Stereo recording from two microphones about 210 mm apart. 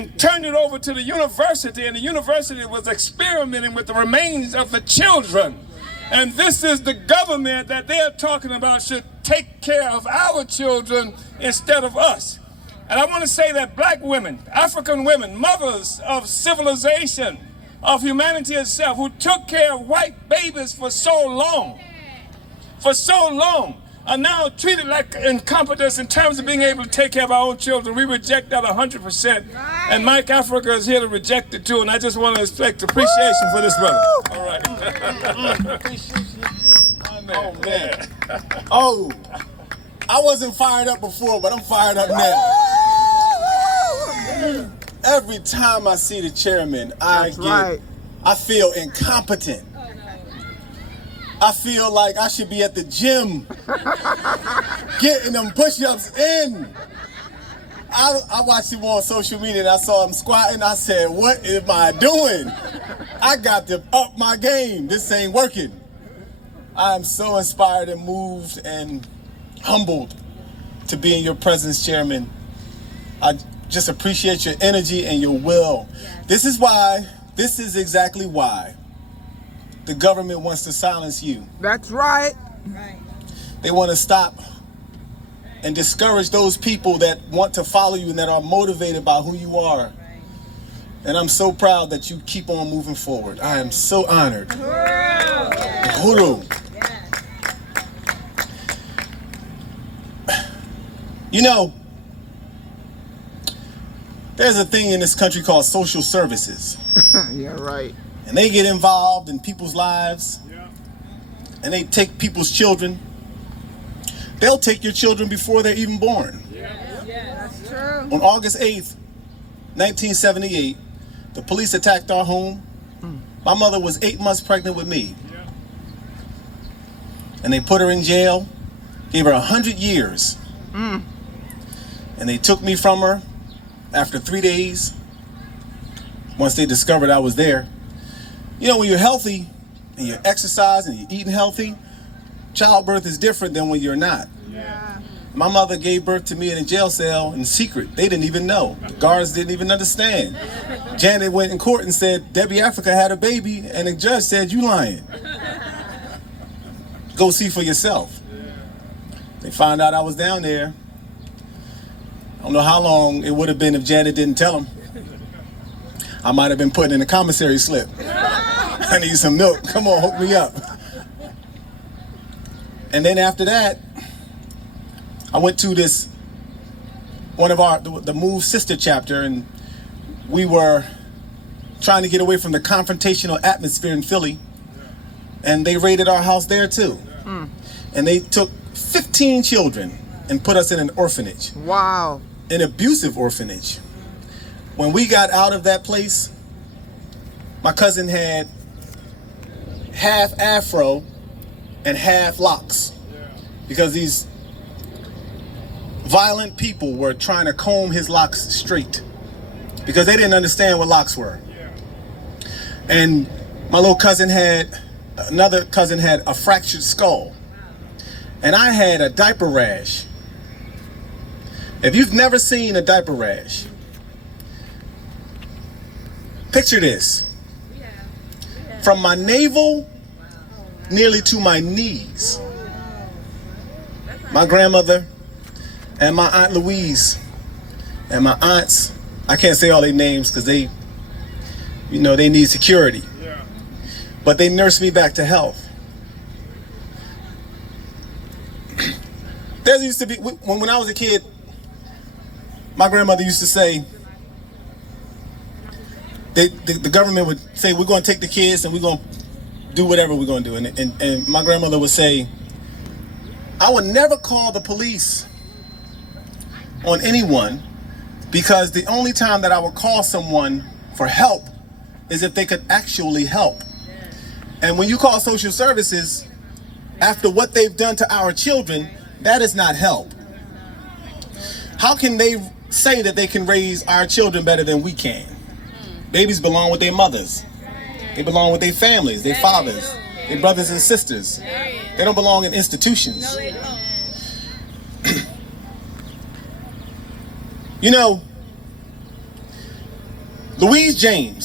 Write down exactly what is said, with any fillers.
turned it over to the university, and the university was experimenting with the remains of the children. And this is the government that they're talking about should take care of our children instead of us. And I want to say that black women, African women, mothers of civilization, of humanity itself, who took care of white babies for so long, for so long, are now treated like incompetence in terms of being able to take care of our own children. We reject that one hundred percent. And Mike Africa is here to reject it too. And I just want to express appreciation for this brother. All right. Oh, man. Oh, I wasn't fired up before, but I'm fired up now. Every time I see the chairman, I That's get, right. I feel incompetent. I feel like I should be at the gym getting them push-ups in. I, I watched him on social media and I saw him squatting. I said, what am I doing? I got to up my game. This ain't working. I am so inspired and moved and humbled to be in your presence, Chairman. I just appreciate your energy and your will. This is why, this is exactly why the government wants to silence you. That's right. Right. They want to stop and discourage those people that want to follow you and that are motivated by who you are. Right. And I'm so proud that you keep on moving forward. I am so honored. Uhuru. You know, there's a thing in this country called social services. Yeah, right. And they get involved in people's lives. Yeah. And they take people's children. They'll take your children before they're even born. Yeah, yeah, that's true. On August eighth, nineteen seventy-eight, the police attacked our home. Hmm. My mother was eight months pregnant with me. Yeah. And they put her in jail, gave her a hundred years. Mm. And they took me from her after three days, once they discovered I was there. You know, when you're healthy and you're exercising and you're eating healthy, childbirth is different than when you're not. Yeah. My mother gave birth to me in a jail cell in secret. They didn't even know. The guards didn't even understand. Janet went in court and said, Debbie Africa had a baby, and the judge said, you lying. Go see for yourself. They found out I was down there. I don't know how long it would have been if Janet didn't tell him. I might have been put in a commissary slip. I need some milk. Come on, hook me up. And then after that, I went to this, one of our, the, the Move sister chapter, and we were trying to get away from the confrontational atmosphere in Philly. And they raided our house there too. Mm. And they took fifteen children and put us in an orphanage. Wow. An abusive orphanage. When we got out of that place, my cousin had half afro and half locks, because these violent people were trying to comb his locks straight because they didn't understand what locks were. And my little cousin had, another cousin had a fractured skull, and I had a diaper rash. If you've never seen a diaper rash, picture this. From my navel nearly to my knees. My grandmother and my Aunt Louise and my aunts, I can't say all their names because they, you know, they need security. But they nursed me back to health. There used to be, when, when I was a kid, my grandmother used to say, they, the, the government would say, we're going to take the kids and we're going to do whatever we're going to do. And, and, and my grandmother would say, I would never call the police on anyone, because the only time that I would call someone for help is if they could actually help. And when you call social services, after what they've done to our children, that is not help. How can they say that they can raise our children better than we can? Babies belong with their mothers. They belong with their families, their fathers, their brothers and sisters. They don't belong in institutions. You know, Louise James,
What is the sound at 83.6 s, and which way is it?
Speech, 25° right (ahead or behind).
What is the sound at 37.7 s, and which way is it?
A man's voice, 20° right (ahead or behind).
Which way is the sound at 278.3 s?
20° right (ahead or behind).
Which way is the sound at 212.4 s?
25° right (ahead or behind).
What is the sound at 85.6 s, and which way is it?
Speech, 25° right (ahead or behind).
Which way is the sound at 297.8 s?
20° right (ahead or behind).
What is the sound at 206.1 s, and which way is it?
Speech, 30° right (ahead or behind).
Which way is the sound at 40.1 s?
25° right (ahead or behind).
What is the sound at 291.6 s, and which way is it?
Speech, 35° right (ahead or behind).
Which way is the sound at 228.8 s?
25° right (ahead or behind).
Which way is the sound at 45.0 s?
30° right (ahead or behind).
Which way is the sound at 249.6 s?
25° right (ahead or behind).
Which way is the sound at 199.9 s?
30° right (ahead or behind).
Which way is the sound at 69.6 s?
30° right (ahead or behind).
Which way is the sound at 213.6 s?
30° right (ahead or behind).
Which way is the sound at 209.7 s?
30° right (ahead or behind).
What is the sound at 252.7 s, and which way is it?
Speech, 25° right (ahead or behind).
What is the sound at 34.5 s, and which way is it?
A man's voice, 25° right (ahead or behind).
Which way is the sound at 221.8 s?
30° right (ahead or behind).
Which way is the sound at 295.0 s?
20° right (ahead or behind).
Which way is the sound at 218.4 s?
30° right (ahead or behind).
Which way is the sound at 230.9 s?
25° right (ahead or behind).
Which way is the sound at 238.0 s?
25° right (ahead or behind).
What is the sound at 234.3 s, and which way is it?
Speech, 25° right (ahead or behind).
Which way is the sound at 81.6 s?
10° left (ahead or behind).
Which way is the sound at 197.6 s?
30° right (ahead or behind).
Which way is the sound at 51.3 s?
25° right (ahead or behind).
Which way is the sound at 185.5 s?
25° right (ahead or behind).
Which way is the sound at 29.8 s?
25° right (ahead or behind).